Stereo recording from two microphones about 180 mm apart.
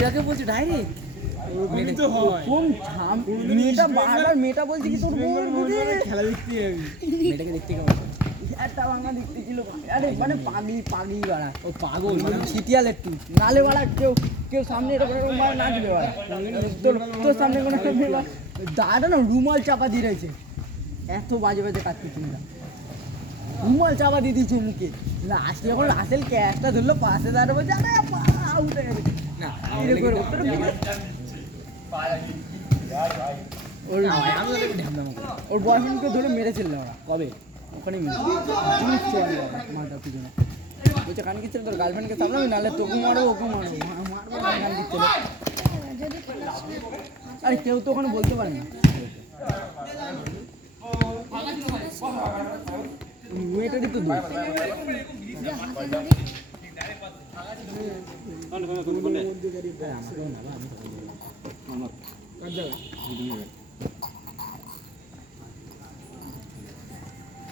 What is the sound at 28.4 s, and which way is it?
Music, 60° right (ahead or behind).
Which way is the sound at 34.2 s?
70° right (ahead or behind).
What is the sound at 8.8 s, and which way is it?
Speech, 55° right (ahead or behind).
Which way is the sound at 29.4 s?
65° right (ahead or behind).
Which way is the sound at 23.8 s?
65° right (ahead or behind).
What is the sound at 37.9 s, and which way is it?
Speech, 65° right (ahead or behind).